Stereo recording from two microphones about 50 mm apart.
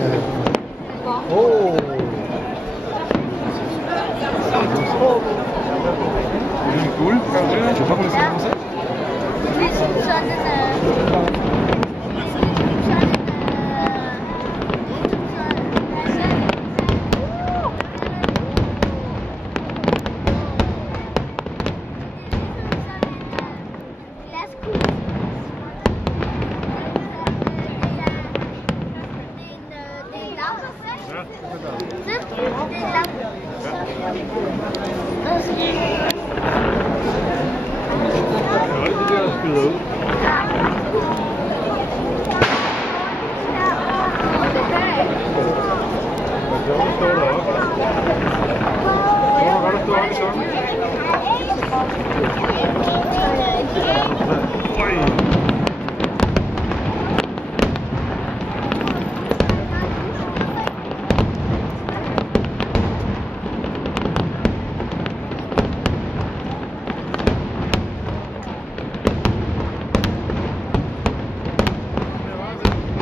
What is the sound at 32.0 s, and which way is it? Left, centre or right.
Run, left.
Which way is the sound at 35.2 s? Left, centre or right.
Left.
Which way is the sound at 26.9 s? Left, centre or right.
Centre.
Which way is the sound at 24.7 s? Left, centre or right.
Centre.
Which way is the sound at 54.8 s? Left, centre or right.
Left.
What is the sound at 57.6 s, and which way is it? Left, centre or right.
Fireworks, centre.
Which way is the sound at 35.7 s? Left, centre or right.
Left.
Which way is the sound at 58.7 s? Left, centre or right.
Centre.